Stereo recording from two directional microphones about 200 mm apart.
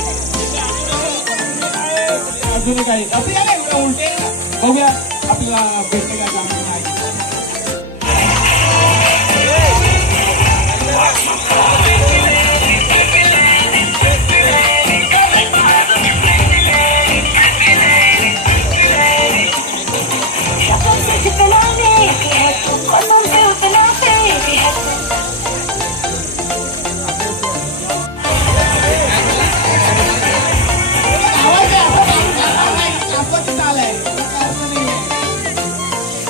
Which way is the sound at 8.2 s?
40° left (ahead or behind).